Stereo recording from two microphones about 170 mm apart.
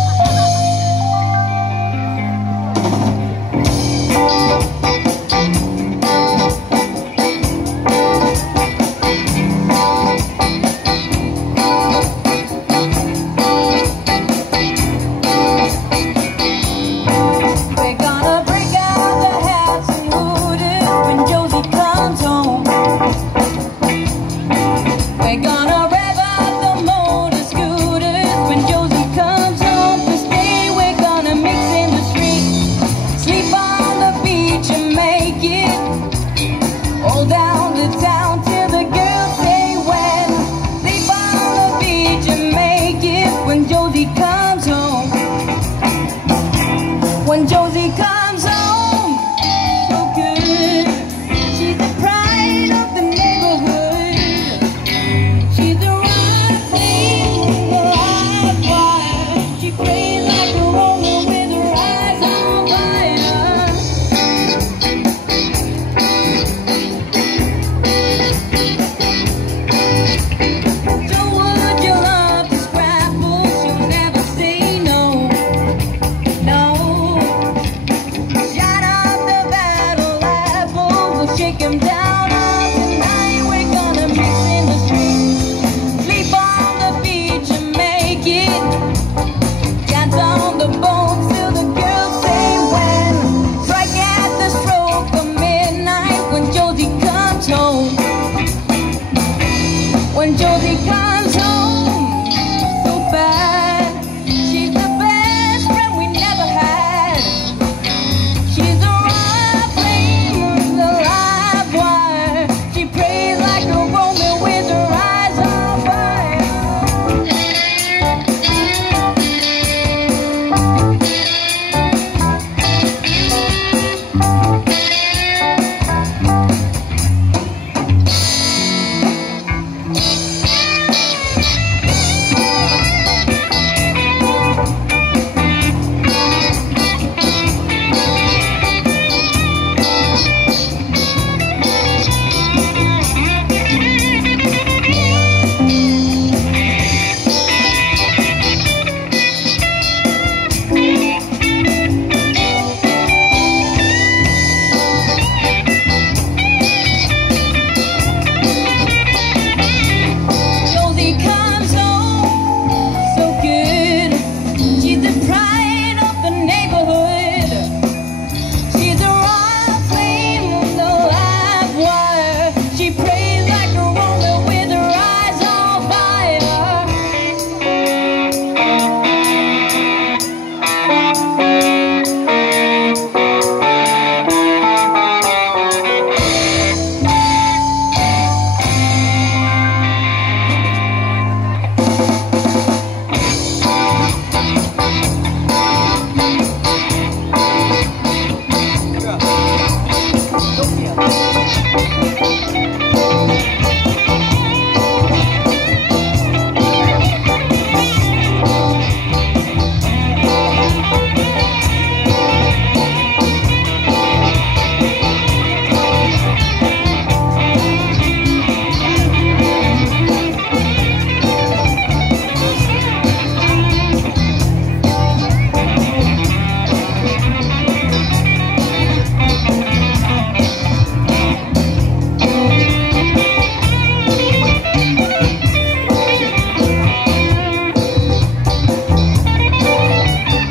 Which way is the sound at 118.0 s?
30° right (ahead or behind).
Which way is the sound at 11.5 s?
30° right (ahead or behind).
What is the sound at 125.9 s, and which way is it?
Music, 30° right (ahead or behind).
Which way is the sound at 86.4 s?
40° right (ahead or behind).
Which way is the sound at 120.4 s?
30° right (ahead or behind).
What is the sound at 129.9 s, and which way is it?
Music, 60° right (ahead or behind).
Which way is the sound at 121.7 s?
30° right (ahead or behind).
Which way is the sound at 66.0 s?
70° right (ahead or behind).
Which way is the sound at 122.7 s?
65° right (ahead or behind).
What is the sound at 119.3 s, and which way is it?
Music, 65° right (ahead or behind).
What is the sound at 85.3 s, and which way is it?
Music, 75° right (ahead or behind).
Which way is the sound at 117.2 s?
65° right (ahead or behind).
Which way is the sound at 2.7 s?
40° right (ahead or behind).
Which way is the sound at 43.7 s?
25° right (ahead or behind).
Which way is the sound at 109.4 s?
30° right (ahead or behind).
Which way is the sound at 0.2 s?
35° right (ahead or behind).